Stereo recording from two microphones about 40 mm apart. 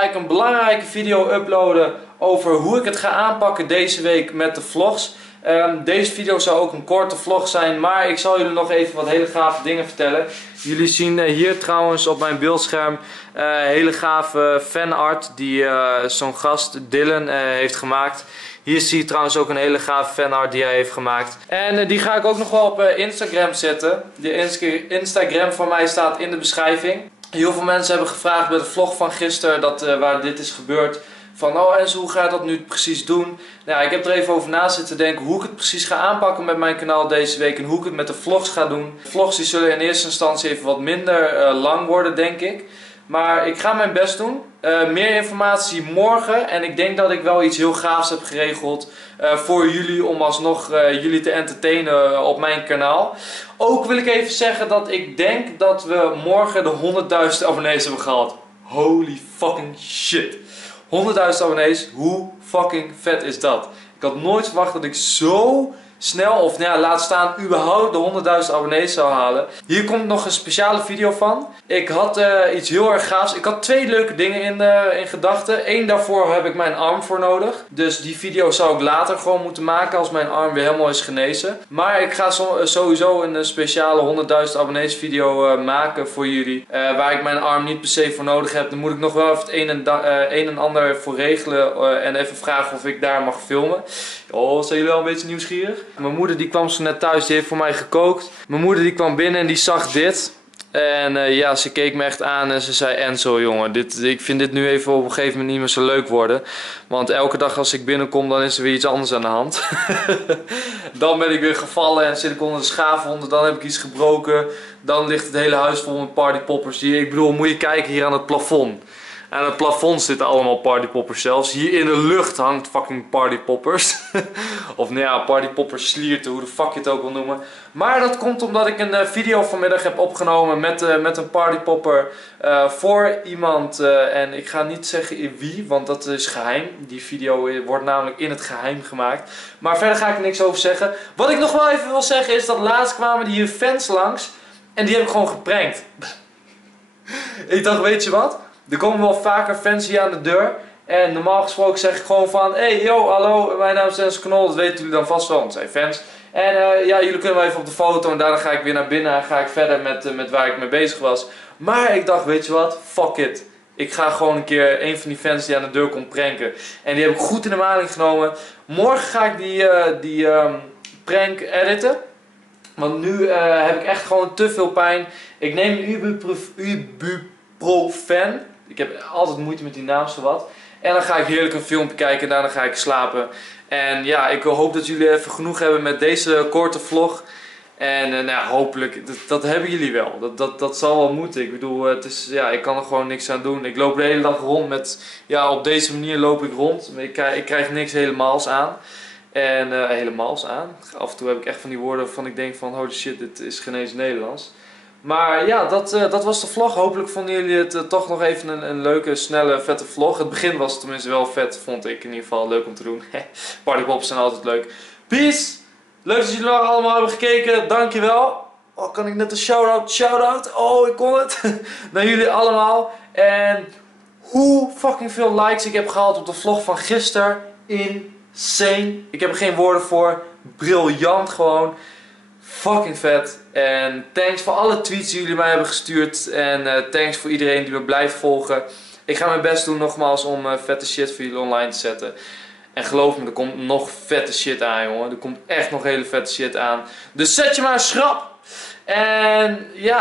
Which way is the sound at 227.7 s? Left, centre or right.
Centre.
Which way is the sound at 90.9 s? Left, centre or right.
Centre.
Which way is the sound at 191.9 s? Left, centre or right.
Centre.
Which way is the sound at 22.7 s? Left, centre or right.
Centre.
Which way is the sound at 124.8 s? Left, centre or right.
Right.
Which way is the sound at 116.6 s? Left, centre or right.
Right.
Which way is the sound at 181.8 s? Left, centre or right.
Centre.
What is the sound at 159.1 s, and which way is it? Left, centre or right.
Speech, centre.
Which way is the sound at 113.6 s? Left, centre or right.
Centre.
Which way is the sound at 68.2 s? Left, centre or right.
Centre.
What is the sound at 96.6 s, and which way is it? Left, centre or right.
Speech, centre.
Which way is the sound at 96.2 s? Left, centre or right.
Left.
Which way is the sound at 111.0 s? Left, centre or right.
Centre.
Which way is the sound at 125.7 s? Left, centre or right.
Centre.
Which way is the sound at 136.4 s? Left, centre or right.
Centre.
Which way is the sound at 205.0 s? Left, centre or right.
Centre.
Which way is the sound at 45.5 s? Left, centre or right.
Centre.